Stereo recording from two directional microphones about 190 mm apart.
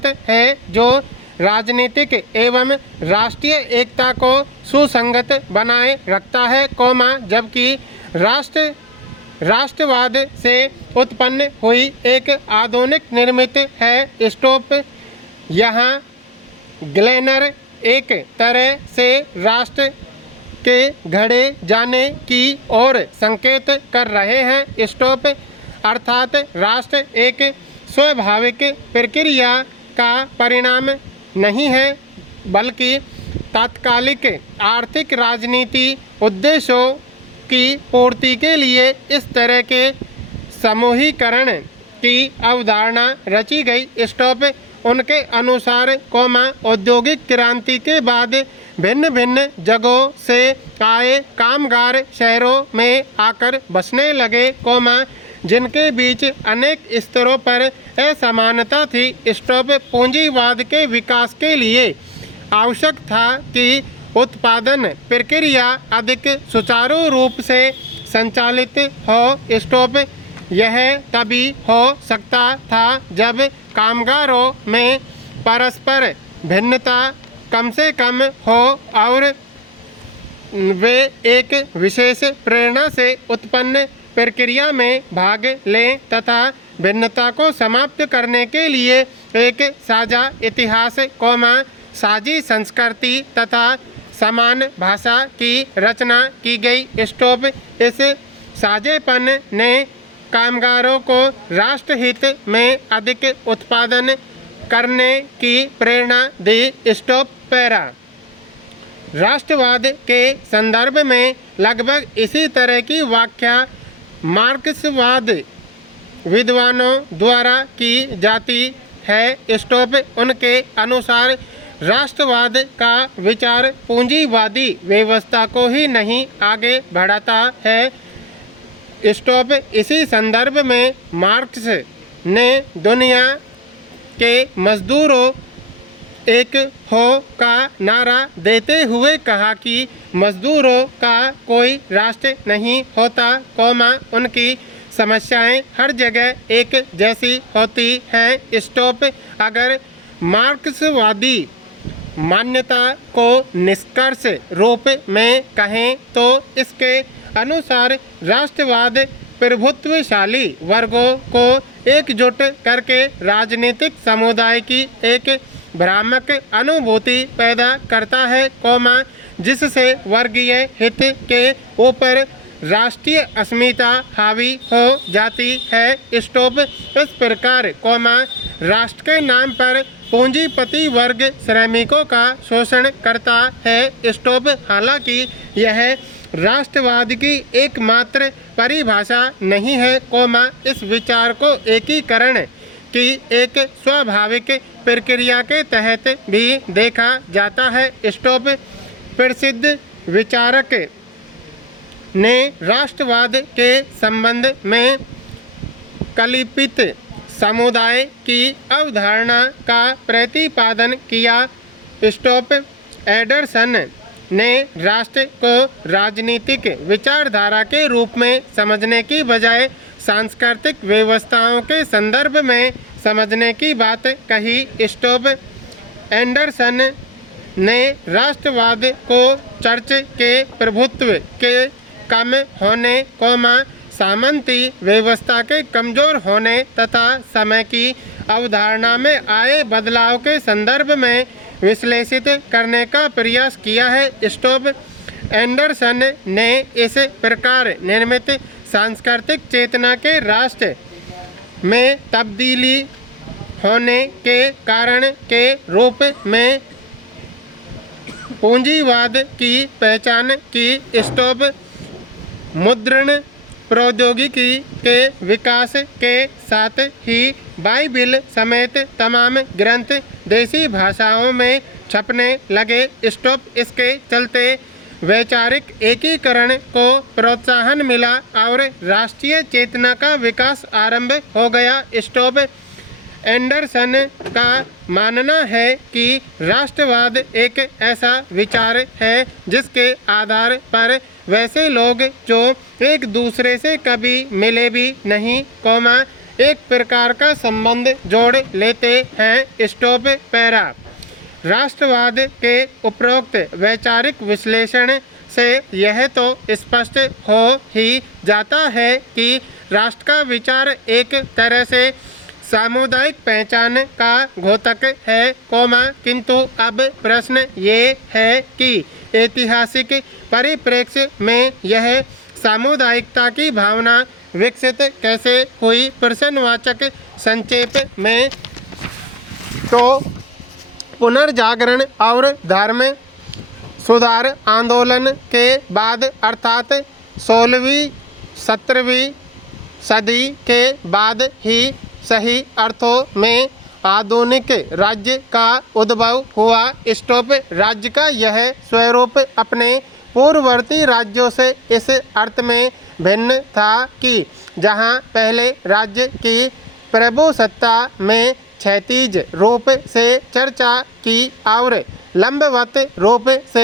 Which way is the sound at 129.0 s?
35° right (ahead or behind).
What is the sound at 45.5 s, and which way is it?
Speech, 35° right (ahead or behind).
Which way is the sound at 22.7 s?
30° right (ahead or behind).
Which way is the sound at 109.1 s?
40° right (ahead or behind).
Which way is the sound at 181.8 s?
45° right (ahead or behind).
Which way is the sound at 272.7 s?
45° right (ahead or behind).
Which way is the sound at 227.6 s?
45° right (ahead or behind).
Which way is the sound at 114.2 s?
40° right (ahead or behind).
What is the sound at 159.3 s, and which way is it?
Speech, 40° right (ahead or behind).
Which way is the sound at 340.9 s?
20° right (ahead or behind).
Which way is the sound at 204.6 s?
40° right (ahead or behind).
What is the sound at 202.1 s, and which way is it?
Speech, 40° right (ahead or behind).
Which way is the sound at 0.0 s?
30° right (ahead or behind).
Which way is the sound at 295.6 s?
45° right (ahead or behind).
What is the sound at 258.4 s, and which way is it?
Speech, 45° right (ahead or behind).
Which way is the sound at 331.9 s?
10° right (ahead or behind).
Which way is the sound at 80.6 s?
30° right (ahead or behind).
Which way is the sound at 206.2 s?
40° right (ahead or behind).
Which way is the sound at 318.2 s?
40° right (ahead or behind).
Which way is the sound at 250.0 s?
45° right (ahead or behind).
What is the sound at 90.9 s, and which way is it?
Speech, 35° right (ahead or behind).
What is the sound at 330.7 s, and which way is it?
Speech, 5° right (ahead or behind).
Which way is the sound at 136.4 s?
40° right (ahead or behind).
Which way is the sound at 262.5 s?
45° right (ahead or behind).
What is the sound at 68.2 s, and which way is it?
Speech, 35° right (ahead or behind).